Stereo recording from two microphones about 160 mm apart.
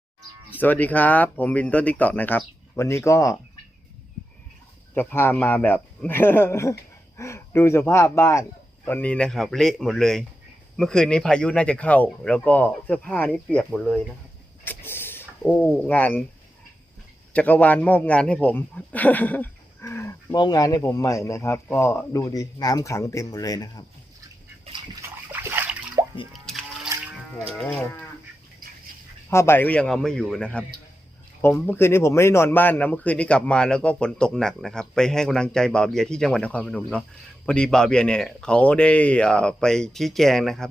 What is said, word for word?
สวัสดีครับผมบินต้น ติ๊กต็อก นะครับวันนี้ก็จะพามาแบบ ดูสภาพบ้านตอนนี้นะครับเละหมดเลยเมื่อคืนนี้พายุน่าจะเข้าแล้วก็เสื้อผ้านี้เปียกหมดเลยนะครับโอ้งานจักรวาลมอบงานให้ผม มอบงานให้ผมใหม่นะครับก็ดูดิน้ำขังเต็มหมดเลยนะครับนี่โอ้โหผ้าใบก็ยังเอาไม่อยู่นะครับผมเมื่อคืนนี้ผมไม่ได้นอนบ้านนะเมื่อคืนนี้กลับมาแล้วก็ฝนตกหนักนะครับไปให้กำลังใจบ่าวเบียร์ที่จังหวัดนครพนมเนาะพอดีบ่าวเบียร์เนี่ยเขาได้ไปชี้แจงนะครับ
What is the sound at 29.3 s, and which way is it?
A man's voice, 15° left (ahead or behind).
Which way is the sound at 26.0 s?
20° right (ahead or behind).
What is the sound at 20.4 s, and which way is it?
Speech, 25° left (ahead or behind).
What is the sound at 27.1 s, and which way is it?
Cattle, centre (ahead or behind).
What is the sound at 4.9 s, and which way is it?
Speech, 15° left (ahead or behind).